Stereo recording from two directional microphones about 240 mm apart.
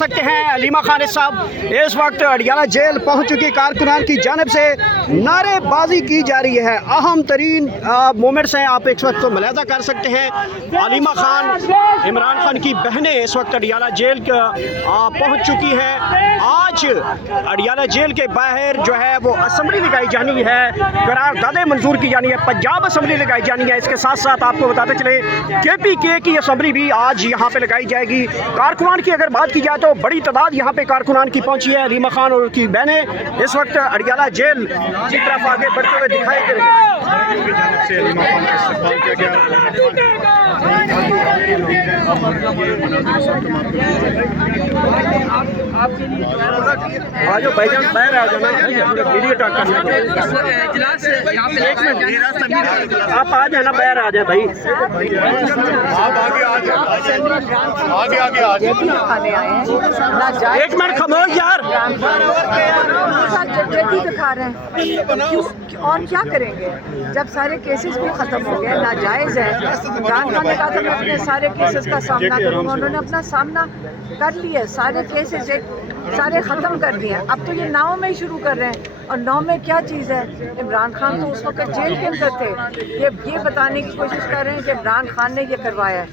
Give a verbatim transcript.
सकते हैं हलीमा खान साहब इस वक्त अडियाला जेल पहुंच चुकी कारकुनान की जानिब से नारेबाजी की जा रही है। अहम तरीन मोमेंट्स हैं, आप इस वक्त तो मुलाहिजा कर सकते हैं। हलीमा खान, इमरान खान की बहनें इस वक्त अडियाला जेल पहुंच चुकी हैं। आज अडियाला जेल के बाहर जो है वो असम्बली लगाई जानी है, करारदादें मंजूर की जानी है, पंजाब असम्बली लगाई जानी है। इसके साथ साथ आपको बताते चले के पी के की असम्बली भी आज यहाँ पे लगाई जाएगी। कारकुनान की अगर बात की जाए तो बड़ी तादाद यहाँ पे कारकुनान की पहुंची है। हलीमा खान और उसकी बहनें इस वक्त अडियाला जेल की तरफ आगे बढ़ते हुए दिखाई दे रही है। आज भाईजान बाहर आ जाना, वीडियो टॉक करना, आप आ जाना, बाहर आ जाए भाई, आप आगे आ जाए, आगे आगे आ जाए। एक मिनट खामोश यार, दिखा रहे हैं और क्या करेंगे जब सारे केसेस भी खत्म हो गए, नाजायज है। इमरान खान ने कहा था मैं अपने सारे केसेस का सामना करूंगा, उन्होंने अपना सामना कर लिया, सारे केसेस एक सारे ख़त्म कर दिए। अब तो ये नाव में ही शुरू कर रहे हैं, और नाव में क्या चीज़ है? इमरान खान तो उस वक्त जेल के अंदर थे, ये ये बताने की कोशिश कर रहे हैं कि इमरान खान ने ये करवाया है।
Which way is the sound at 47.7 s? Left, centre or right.
Centre.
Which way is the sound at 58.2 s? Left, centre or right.
Centre.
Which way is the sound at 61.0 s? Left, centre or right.
Centre.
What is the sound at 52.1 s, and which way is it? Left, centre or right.
Speech, left.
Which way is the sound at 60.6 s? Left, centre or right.
Centre.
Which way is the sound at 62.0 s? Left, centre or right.
Right.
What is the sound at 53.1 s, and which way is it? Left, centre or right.
Speech, centre.